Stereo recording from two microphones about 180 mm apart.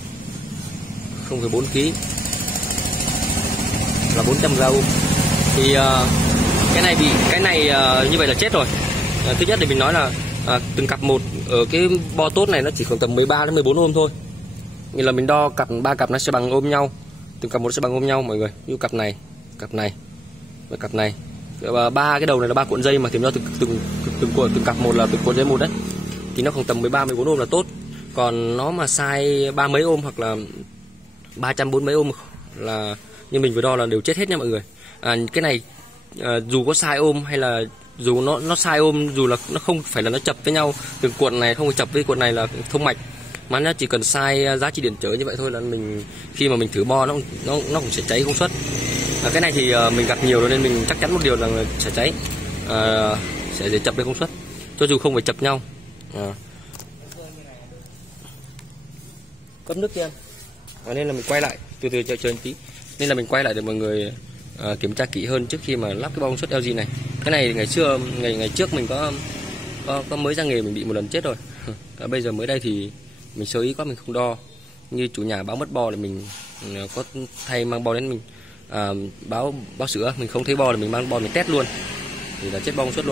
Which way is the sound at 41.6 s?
5° right (ahead or behind).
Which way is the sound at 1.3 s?
10° left (ahead or behind).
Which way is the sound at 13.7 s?
40° left (ahead or behind).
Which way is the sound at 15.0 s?
5° right (ahead or behind).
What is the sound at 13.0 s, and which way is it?
Speech, 25° left (ahead or behind).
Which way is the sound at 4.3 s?
10° left (ahead or behind).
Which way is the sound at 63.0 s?
5° left (ahead or behind).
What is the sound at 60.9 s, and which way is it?
Speech, 10° right (ahead or behind).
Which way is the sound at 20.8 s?
Centre (ahead or behind).